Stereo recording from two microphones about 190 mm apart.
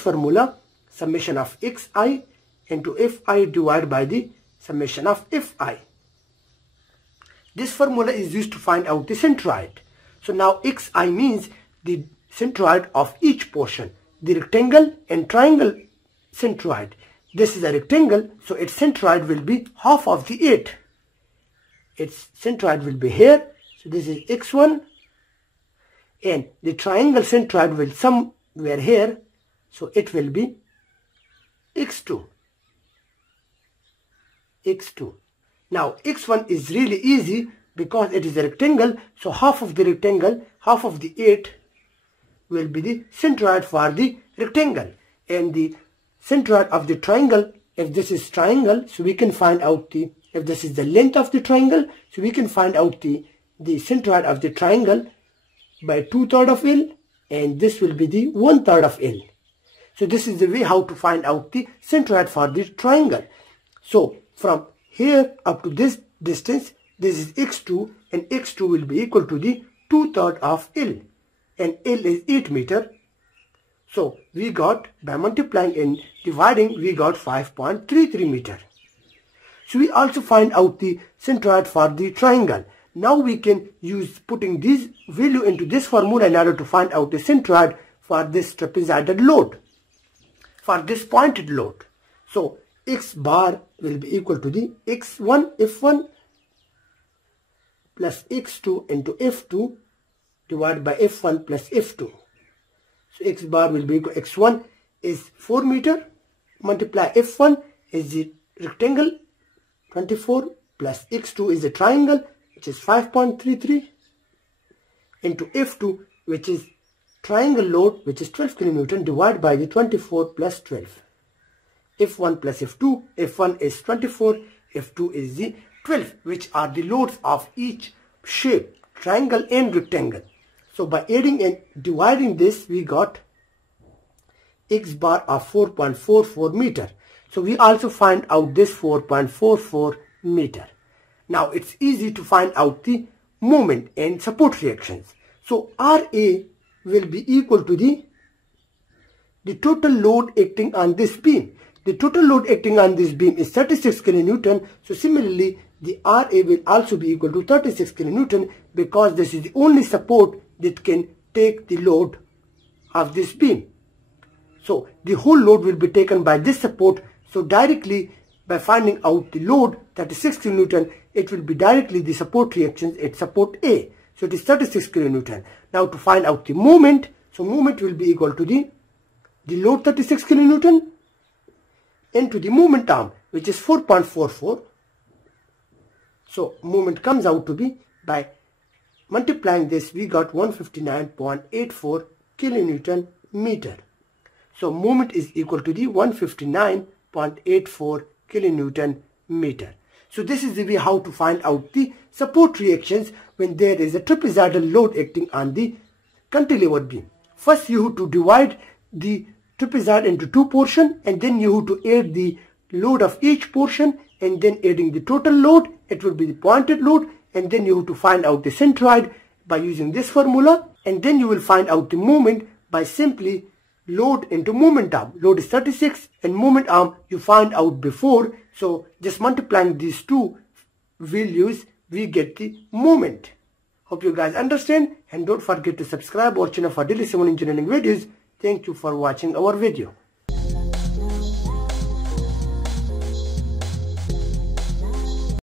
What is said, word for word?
formula summation of xi into fi divided by the summation of fi. This formula is used to find out the centroid. So now xi means the centroid of each portion, the rectangle and triangle centroid. This is a rectangle, so its centroid will be half of the eight. Its centroid will be here, so this is x one, and the triangle centroid will somewhere here, so it will be x two. x two. Now x one is really easy because it is a rectangle, so half of the rectangle, half of the eight will be the centroid for the rectangle, and the centroid of the triangle, if this is triangle, so we can find out the, if this is the length of the triangle, so we can find out the, the centroid of the triangle by two thirds of L, and this will be the one third of L. So this is the way how to find out the centroid for the triangle. So from here up to this distance, this is x two, and x two will be equal to the two thirds of L, and L is eight meter. So we got, by multiplying and dividing, we got five point three three meter. So we also find out the centroid for the triangle. Now we can use putting this value into this formula in order to find out the centroid for this trapezoidal load, for this pointed load. So x bar will be equal to the x one f one plus x two into f two divided by f one plus f two. So x bar will be equal to x one is four meter, multiply f one is the rectangle twenty-four plus x two is the triangle which is five point three three into f two which is triangle load which is twelve kilonewton divided by the twenty-four plus twelve. f one plus f two, f one is twenty-four, f two is the twelve, which are the loads of each shape, triangle and rectangle. So by adding and dividing this, we got x bar of four point four four meter. So we also find out this four point four four meter. Now it's easy to find out the moment and support reactions. So R A will be equal to the, the total load acting on this beam. The total load acting on this beam is thirty-six kilonewton. So similarly, the R A will also be equal to thirty-six kilonewton because this is the only support that can take the load of this beam. So the whole load will be taken by this support. So directly by finding out the load thirty-six kilonewton, it will be directly the support reactions at support A. So it is thirty-six kilonewton. Now to find out the moment, so moment will be equal to the, the load thirty-six kilonewton into the moment arm which is four point four four. So moment comes out to be, by multiplying this, we got one hundred fifty-nine point eight four kilonewton meter. So moment is equal to the one hundred fifty-nine point eight four kilonewton meter. So this is the way how to find out the support reactions when there is a trapezoidal load acting on the cantilever beam. First you have to divide the trapezoid into two portions, and then you have to add the load of each portion, and then adding the total load, it will be the pointed load, and then you have to find out the centroid by using this formula, and then you will find out the moment by simply load into moment arm. Load is thirty-six and moment arm you find out before, so just multiplying these two values we get the moment. Hope you guys understand, and don't forget to subscribe our channel for daily civil engineering videos. Thank you for watching our video.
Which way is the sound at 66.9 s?
15° left (ahead or behind).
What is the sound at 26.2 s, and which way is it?
Speech, 10° left (ahead or behind).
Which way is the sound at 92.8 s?
20° left (ahead or behind).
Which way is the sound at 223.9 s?
15° left (ahead or behind).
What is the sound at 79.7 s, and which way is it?
Speech, 15° left (ahead or behind).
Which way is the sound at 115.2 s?
20° left (ahead or behind).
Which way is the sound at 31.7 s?
5° left (ahead or behind).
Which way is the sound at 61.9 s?
25° left (ahead or behind).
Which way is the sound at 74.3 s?
10° left (ahead or behind).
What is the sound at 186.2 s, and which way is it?
Speech, 20° left (ahead or behind).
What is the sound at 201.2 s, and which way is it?
Speech, 20° left (ahead or behind).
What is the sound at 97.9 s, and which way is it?
Speech, 25° left (ahead or behind).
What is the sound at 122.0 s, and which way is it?
Speech, 25° left (ahead or behind).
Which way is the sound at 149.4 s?
20° left (ahead or behind).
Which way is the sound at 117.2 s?
25° left (ahead or behind).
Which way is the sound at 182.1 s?
20° left (ahead or behind).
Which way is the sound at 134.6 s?
20° left (ahead or behind).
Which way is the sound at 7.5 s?
Centre (ahead or behind).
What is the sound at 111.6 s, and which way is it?
Speech, 20° left (ahead or behind).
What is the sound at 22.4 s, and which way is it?
Speech, 5° left (ahead or behind).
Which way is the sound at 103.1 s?
25° left (ahead or behind).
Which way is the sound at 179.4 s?
15° left (ahead or behind).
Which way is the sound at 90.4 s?
5° left (ahead or behind).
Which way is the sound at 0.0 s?
5° left (ahead or behind).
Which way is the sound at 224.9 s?
5° left (ahead or behind).